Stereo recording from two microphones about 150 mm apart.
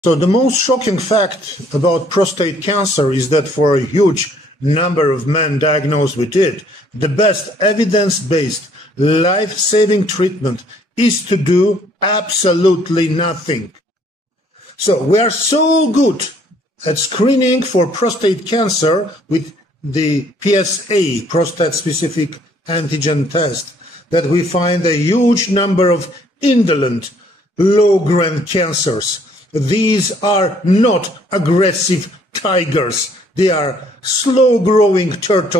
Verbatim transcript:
So the most shocking fact about prostate cancer is that for a huge number of men diagnosed with it, the best evidence-based, life-saving treatment is to do absolutely nothing. So we are so good at screening for prostate cancer with the P S A, prostate-specific antigen test, that we find a huge number of indolent, low-grade cancers. These are not aggressive tigers. They are slow-growing turtles.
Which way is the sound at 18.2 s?
30° left (ahead or behind).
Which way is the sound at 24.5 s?
40° left (ahead or behind).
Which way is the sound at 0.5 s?
45° left (ahead or behind).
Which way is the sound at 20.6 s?
40° left (ahead or behind).